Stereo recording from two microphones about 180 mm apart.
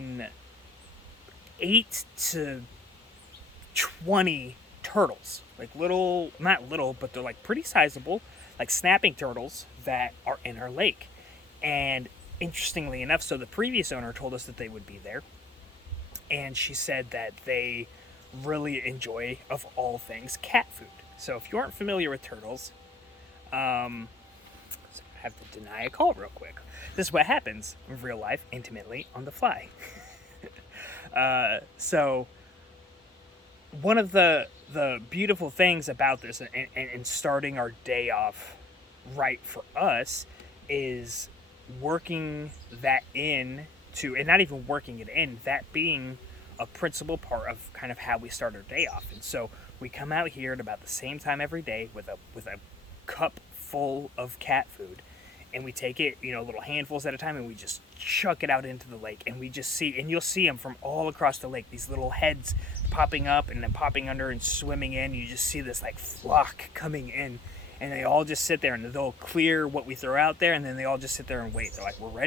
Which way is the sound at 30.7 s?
10° right (ahead or behind).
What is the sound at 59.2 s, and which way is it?
Speech, 60° right (ahead or behind).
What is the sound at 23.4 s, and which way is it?
Speech, 5° right (ahead or behind).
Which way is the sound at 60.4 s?
5° right (ahead or behind).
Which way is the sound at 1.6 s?
5° right (ahead or behind).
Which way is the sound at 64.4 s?
50° right (ahead or behind).